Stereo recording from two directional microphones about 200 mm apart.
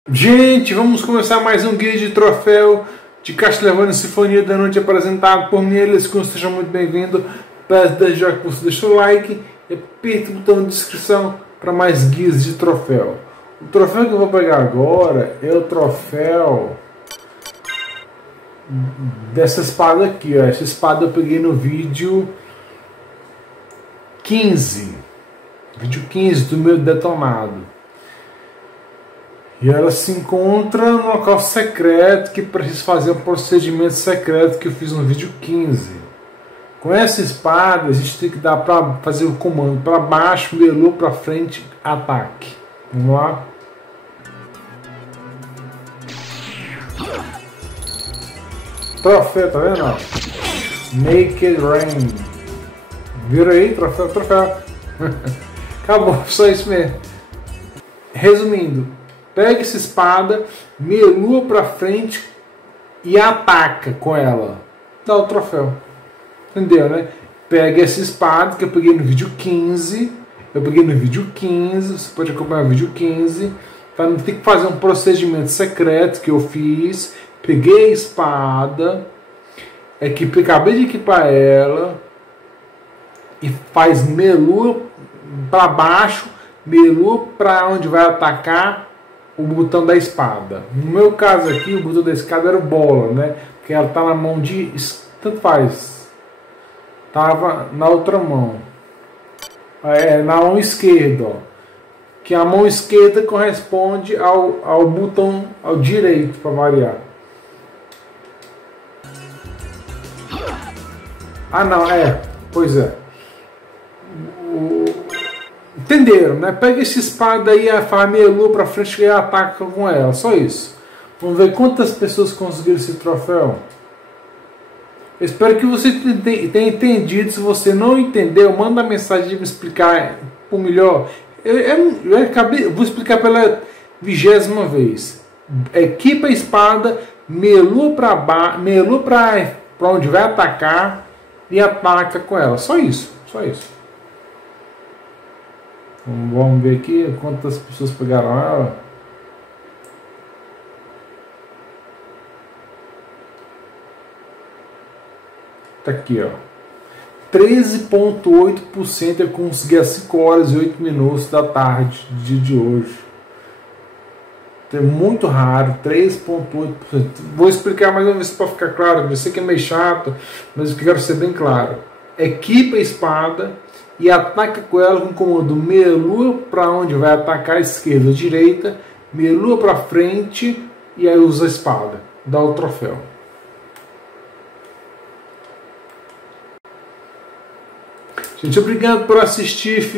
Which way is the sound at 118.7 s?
Centre (ahead or behind).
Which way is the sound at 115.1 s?
Centre (ahead or behind).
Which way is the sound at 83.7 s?
5° left (ahead or behind).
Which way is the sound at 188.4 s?
5° left (ahead or behind).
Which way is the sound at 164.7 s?
15° left (ahead or behind).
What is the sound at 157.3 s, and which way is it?
Speech, 10° left (ahead or behind).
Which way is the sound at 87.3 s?
5° left (ahead or behind).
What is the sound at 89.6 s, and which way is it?
Speech, 5° left (ahead or behind).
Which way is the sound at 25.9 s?
5° left (ahead or behind).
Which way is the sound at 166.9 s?
10° left (ahead or behind).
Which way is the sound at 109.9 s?
Centre (ahead or behind).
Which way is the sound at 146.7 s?
15° left (ahead or behind).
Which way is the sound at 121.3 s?
15° left (ahead or behind).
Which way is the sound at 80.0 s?
5° left (ahead or behind).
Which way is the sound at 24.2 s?
5° left (ahead or behind).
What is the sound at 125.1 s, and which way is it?
Speech, 10° left (ahead or behind).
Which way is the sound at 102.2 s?
5° left (ahead or behind).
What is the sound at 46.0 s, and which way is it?
Music, centre (ahead or behind).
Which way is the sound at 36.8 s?
10° left (ahead or behind).